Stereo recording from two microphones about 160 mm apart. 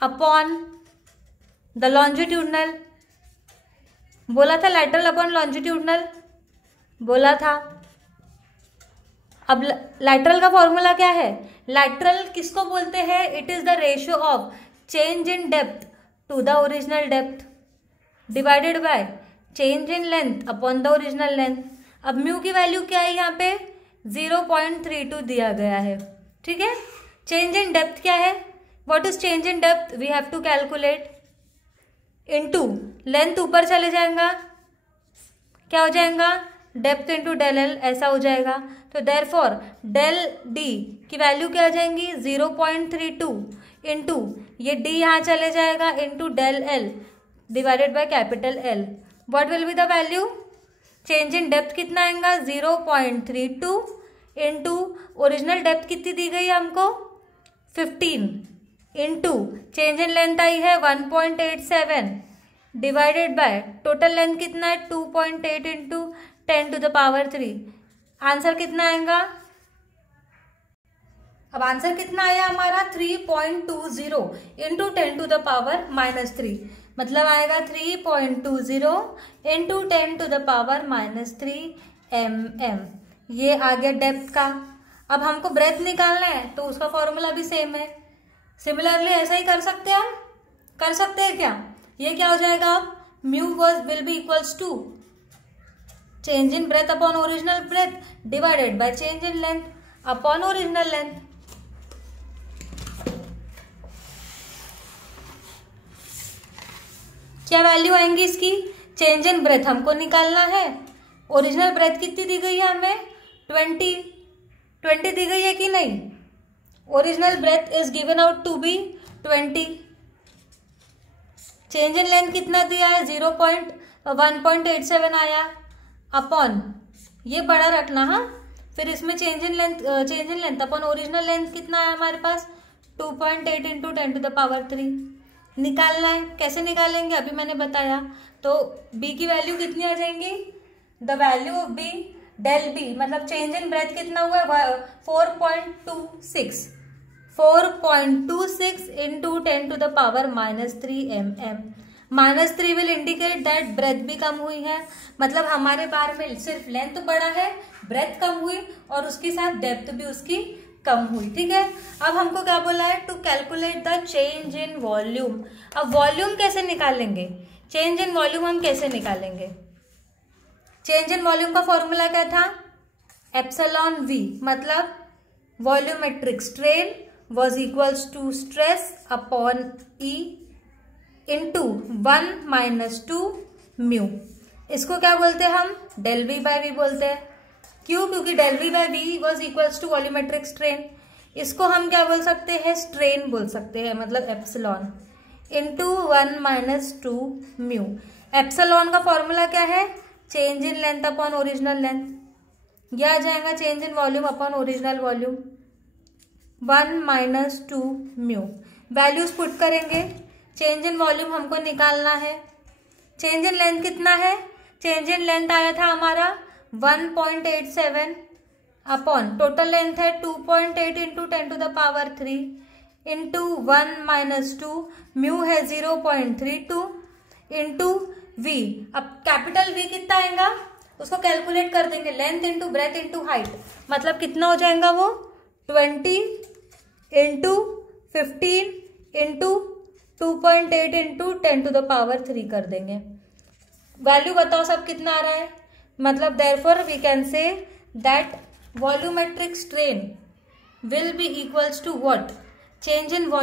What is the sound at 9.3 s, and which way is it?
A woman's voice, centre (ahead or behind).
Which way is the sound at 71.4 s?
20° right (ahead or behind).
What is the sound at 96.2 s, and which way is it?
A woman's voice, 35° right (ahead or behind).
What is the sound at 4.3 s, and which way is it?
A woman's voice, centre (ahead or behind).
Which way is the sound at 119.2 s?
20° right (ahead or behind).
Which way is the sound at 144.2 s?
20° right (ahead or behind).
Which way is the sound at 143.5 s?
Centre (ahead or behind).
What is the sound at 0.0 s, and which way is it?
A woman's voice, centre (ahead or behind).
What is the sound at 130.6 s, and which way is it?
A woman's voice, 30° right (ahead or behind).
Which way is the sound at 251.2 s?
Centre (ahead or behind).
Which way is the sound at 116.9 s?
20° right (ahead or behind).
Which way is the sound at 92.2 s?
30° right (ahead or behind).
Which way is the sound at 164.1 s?
Centre (ahead or behind).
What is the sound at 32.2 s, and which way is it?
A woman's voice, centre (ahead or behind).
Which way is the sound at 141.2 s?
20° right (ahead or behind).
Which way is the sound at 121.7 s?
40° right (ahead or behind).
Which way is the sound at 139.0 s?
35° right (ahead or behind).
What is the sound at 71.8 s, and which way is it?
A woman's voice, 20° right (ahead or behind).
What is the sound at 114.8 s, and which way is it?
A woman's voice, 5° right (ahead or behind).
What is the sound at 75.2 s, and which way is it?
A woman's voice, 20° right (ahead or behind).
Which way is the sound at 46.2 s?
Centre (ahead or behind).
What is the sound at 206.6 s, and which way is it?
A woman's voice, 20° right (ahead or behind).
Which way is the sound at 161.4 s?
20° right (ahead or behind).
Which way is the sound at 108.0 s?
35° right (ahead or behind).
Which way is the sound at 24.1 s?
Centre (ahead or behind).